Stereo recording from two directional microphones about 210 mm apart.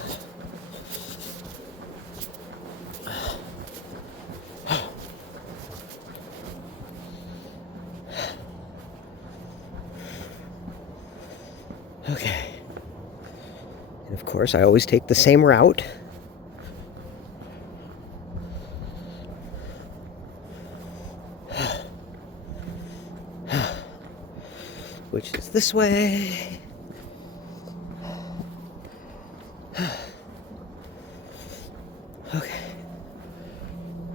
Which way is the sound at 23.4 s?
60° left (ahead or behind).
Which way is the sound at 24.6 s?
60° left (ahead or behind).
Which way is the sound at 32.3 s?
55° left (ahead or behind).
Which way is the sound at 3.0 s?
65° left (ahead or behind).